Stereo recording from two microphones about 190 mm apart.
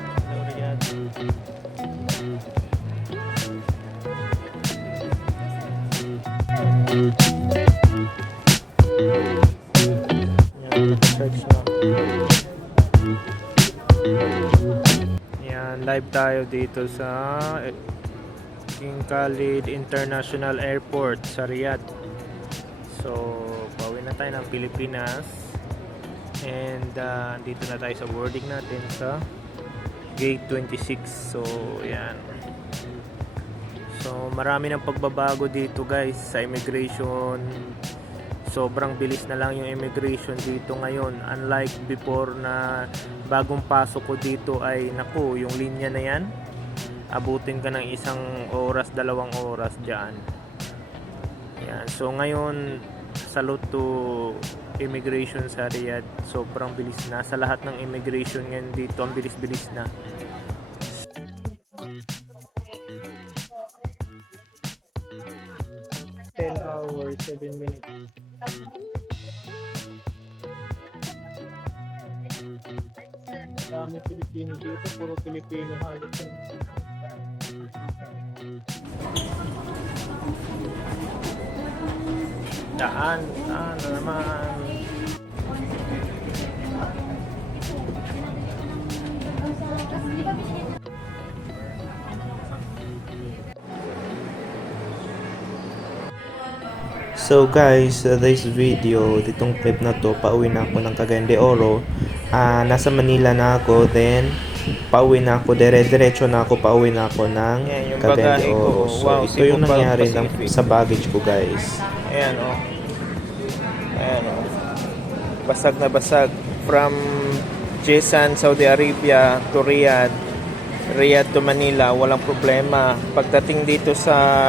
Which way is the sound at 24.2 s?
20° right (ahead or behind).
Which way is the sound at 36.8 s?
15° right (ahead or behind).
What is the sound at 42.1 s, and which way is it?
Speech, 15° right (ahead or behind).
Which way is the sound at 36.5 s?
Centre (ahead or behind).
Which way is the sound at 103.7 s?
Centre (ahead or behind).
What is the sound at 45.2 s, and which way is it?
Speech, centre (ahead or behind).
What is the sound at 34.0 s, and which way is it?
Speech, centre (ahead or behind).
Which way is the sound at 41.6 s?
Centre (ahead or behind).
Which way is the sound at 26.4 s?
Centre (ahead or behind).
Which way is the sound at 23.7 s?
Centre (ahead or behind).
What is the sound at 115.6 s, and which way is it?
Speech, 10° left (ahead or behind).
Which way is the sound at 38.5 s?
10° right (ahead or behind).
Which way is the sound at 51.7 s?
5° right (ahead or behind).